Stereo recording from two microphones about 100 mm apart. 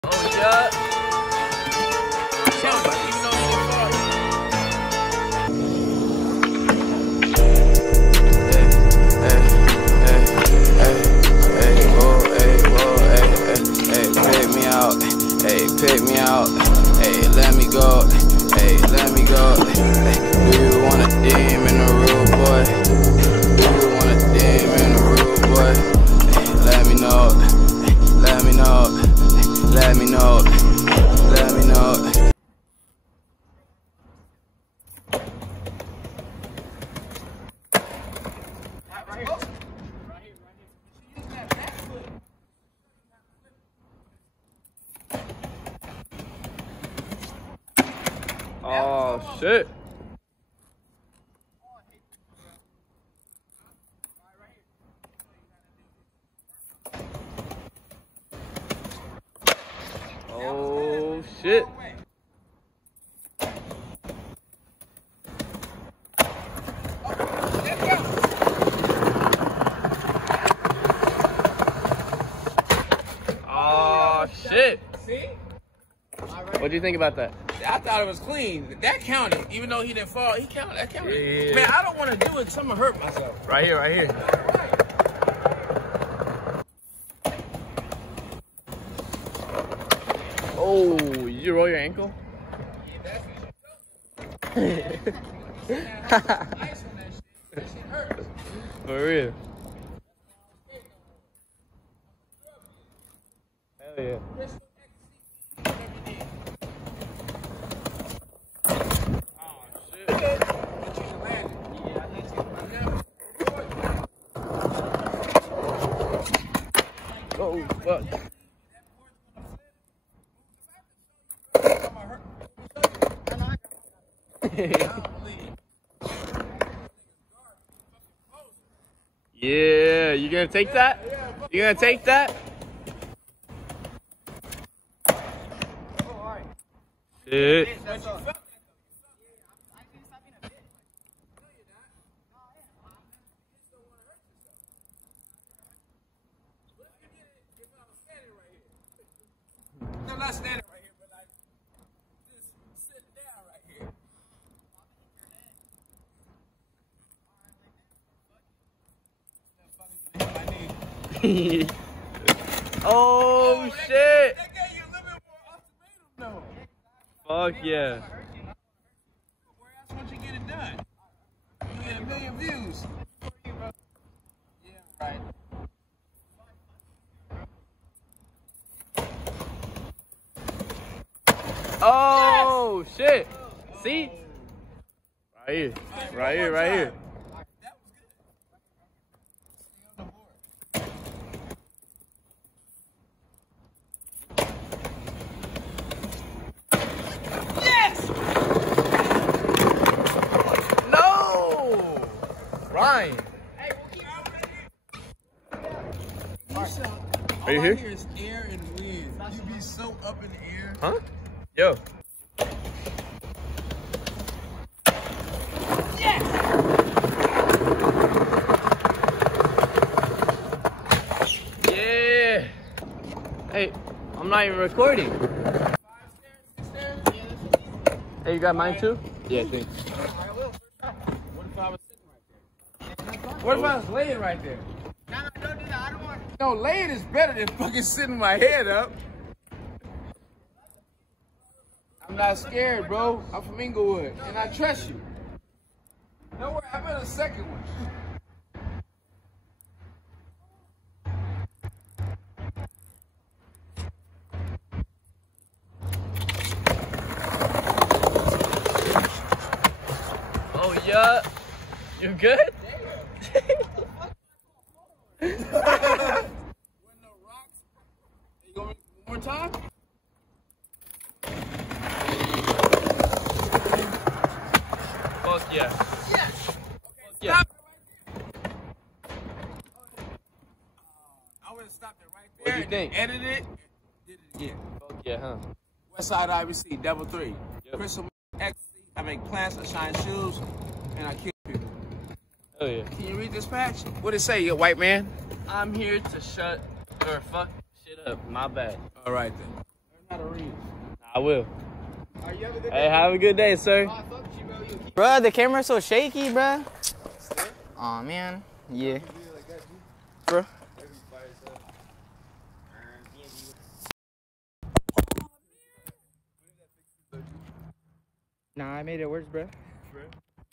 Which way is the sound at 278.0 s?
Centre (ahead or behind).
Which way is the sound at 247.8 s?
30° left (ahead or behind).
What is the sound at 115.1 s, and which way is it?
Skateboard, 30° right (ahead or behind).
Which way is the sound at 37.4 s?
25° right (ahead or behind).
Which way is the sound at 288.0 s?
25° right (ahead or behind).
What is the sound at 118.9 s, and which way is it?
Vehicle, 5° left (ahead or behind).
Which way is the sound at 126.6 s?
Centre (ahead or behind).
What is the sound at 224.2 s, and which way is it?
Speech, 5° right (ahead or behind).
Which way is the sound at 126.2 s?
20° right (ahead or behind).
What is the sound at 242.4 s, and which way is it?
Speech, centre (ahead or behind).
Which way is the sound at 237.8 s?
25° right (ahead or behind).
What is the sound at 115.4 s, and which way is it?
Skateboard, centre (ahead or behind).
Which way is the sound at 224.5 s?
20° right (ahead or behind).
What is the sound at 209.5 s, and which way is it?
A man's voice, 40° left (ahead or behind).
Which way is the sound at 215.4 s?
15° right (ahead or behind).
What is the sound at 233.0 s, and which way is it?
Speech, centre (ahead or behind).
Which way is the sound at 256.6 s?
25° right (ahead or behind).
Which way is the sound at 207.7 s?
90° left.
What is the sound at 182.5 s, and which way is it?
Speech, 25° right (ahead or behind).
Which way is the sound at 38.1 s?
30° right (ahead or behind).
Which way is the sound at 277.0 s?
Centre (ahead or behind).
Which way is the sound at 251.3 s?
30° left (ahead or behind).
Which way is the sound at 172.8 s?
Centre (ahead or behind).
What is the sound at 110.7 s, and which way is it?
Fireworks, centre (ahead or behind).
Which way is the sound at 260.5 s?
5° right (ahead or behind).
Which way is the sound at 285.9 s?
35° right (ahead or behind).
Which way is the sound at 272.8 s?
25° right (ahead or behind).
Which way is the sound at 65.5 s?
30° right (ahead or behind).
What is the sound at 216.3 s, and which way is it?
Boat, 5° right (ahead or behind).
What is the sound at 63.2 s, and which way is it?
Vehicle, centre (ahead or behind).